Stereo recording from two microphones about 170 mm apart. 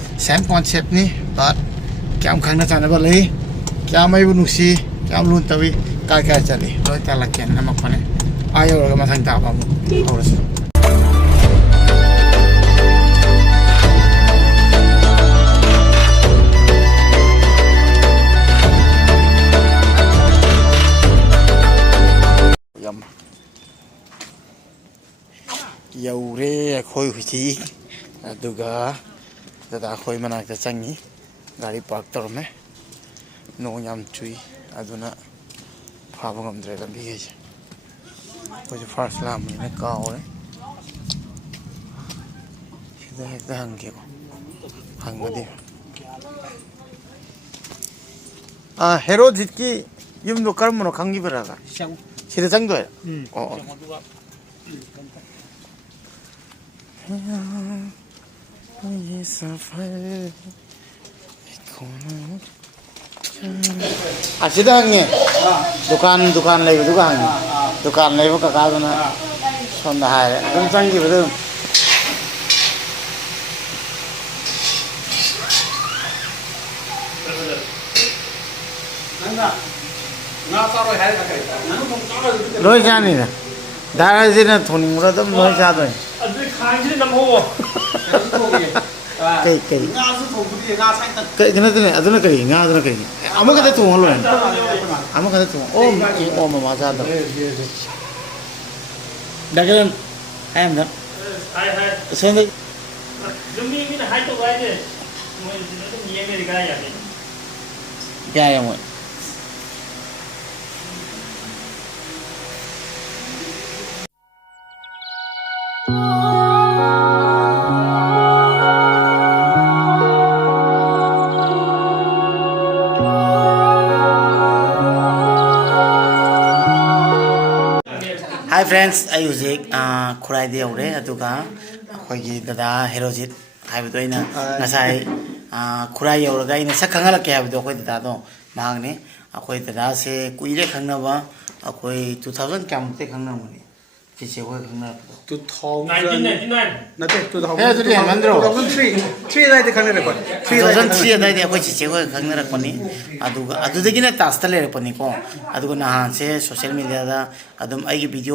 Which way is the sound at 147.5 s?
5° right (ahead or behind).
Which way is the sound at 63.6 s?
65° right (ahead or behind).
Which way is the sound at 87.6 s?
10° left (ahead or behind).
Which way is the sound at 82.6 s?
10° left (ahead or behind).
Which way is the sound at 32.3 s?
5° left (ahead or behind).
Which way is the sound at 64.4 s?
25° left (ahead or behind).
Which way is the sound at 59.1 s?
10° left (ahead or behind).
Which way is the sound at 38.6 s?
Centre (ahead or behind).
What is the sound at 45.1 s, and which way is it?
Speech, 5° right (ahead or behind).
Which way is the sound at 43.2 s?
5° right (ahead or behind).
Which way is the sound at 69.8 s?
20° left (ahead or behind).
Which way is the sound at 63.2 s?
70° right (ahead or behind).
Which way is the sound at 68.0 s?
30° left (ahead or behind).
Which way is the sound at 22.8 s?
5° left (ahead or behind).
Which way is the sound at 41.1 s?
30° left (ahead or behind).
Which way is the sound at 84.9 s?
20° left (ahead or behind).